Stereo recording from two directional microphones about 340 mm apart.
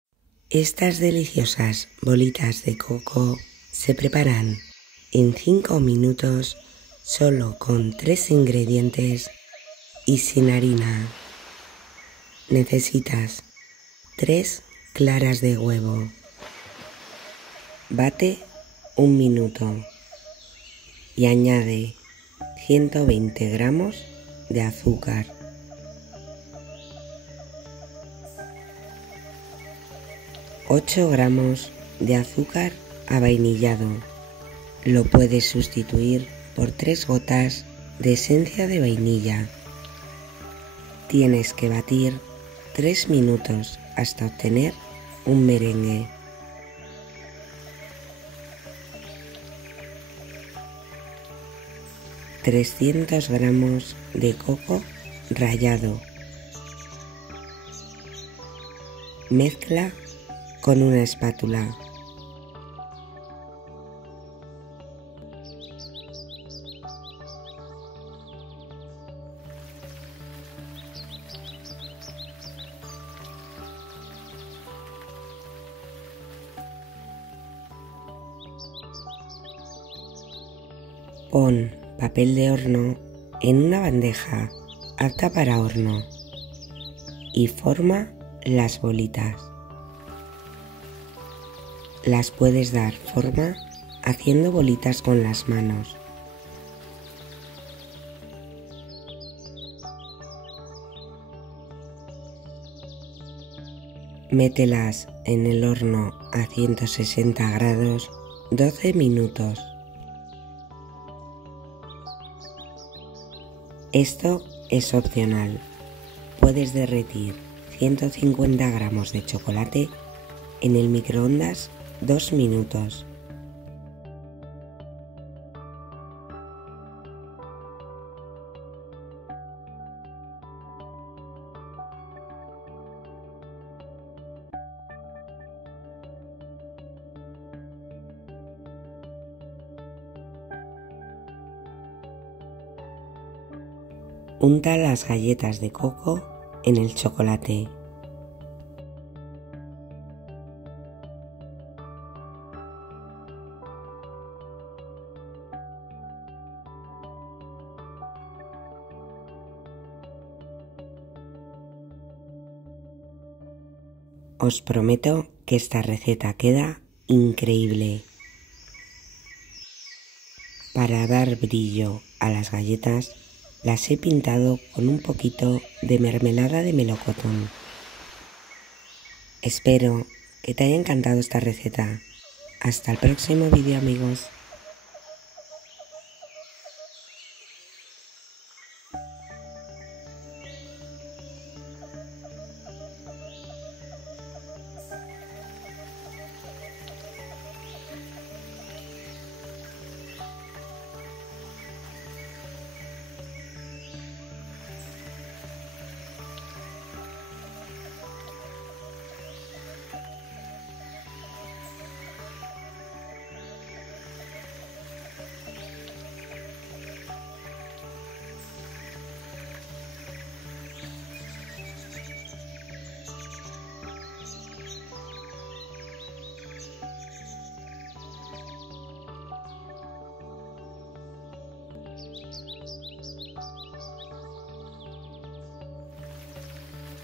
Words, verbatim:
Estas deliciosas bolitas de coco se preparan en cinco minutos solo con tres ingredientes y sin harina. Necesitas tres claras de huevo. Bate un minuto y añade ciento veinte gramos de azúcar. ocho gramos de azúcar avainillado. Lo puedes sustituir por tres gotas de esencia de vainilla. Tienes que batir tres minutos hasta obtener un merengue. trescientos gramos de coco rallado. Mezcla con una espátula. Pon papel de horno en una bandeja apta para horno y forma las bolitas. Las puedes dar forma haciendo bolitas con las manos. Mételas en el horno a ciento sesenta grados doce minutos. Esto es opcional. Puedes derretir ciento cincuenta gramos de chocolate en el microondas dos minutos. Unta las galletas de coco en el chocolate. Os prometo que esta receta queda increíble. Para dar brillo a las galletas, las he pintado con un poquito de mermelada de melocotón. Espero que te haya encantado esta receta. Hasta el próximo vídeo, amigos.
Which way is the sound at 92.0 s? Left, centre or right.
Right.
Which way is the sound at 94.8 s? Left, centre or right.
Right.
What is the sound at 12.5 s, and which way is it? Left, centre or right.
Speech, right.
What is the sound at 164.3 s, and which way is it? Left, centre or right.
Speech, right.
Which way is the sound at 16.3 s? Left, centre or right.
Centre.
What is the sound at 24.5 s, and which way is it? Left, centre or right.
Speech, right.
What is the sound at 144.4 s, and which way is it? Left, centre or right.
Speech, right.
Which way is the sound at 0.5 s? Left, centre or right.
Right.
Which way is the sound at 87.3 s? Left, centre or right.
Right.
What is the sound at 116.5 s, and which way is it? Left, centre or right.
Speech, right.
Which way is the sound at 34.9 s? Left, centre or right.
Right.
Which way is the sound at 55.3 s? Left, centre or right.
Right.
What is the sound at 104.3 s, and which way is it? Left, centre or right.
Speech, right.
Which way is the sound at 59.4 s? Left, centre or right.
Right.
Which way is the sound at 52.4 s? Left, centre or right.
Right.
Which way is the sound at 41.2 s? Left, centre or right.
Right.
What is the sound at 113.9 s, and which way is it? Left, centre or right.
Speech, right.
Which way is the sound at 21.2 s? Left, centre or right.
Right.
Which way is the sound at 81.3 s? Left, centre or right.
Right.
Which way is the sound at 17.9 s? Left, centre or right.
Right.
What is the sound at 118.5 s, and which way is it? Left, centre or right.
Speech, right.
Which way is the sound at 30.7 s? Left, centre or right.
Right.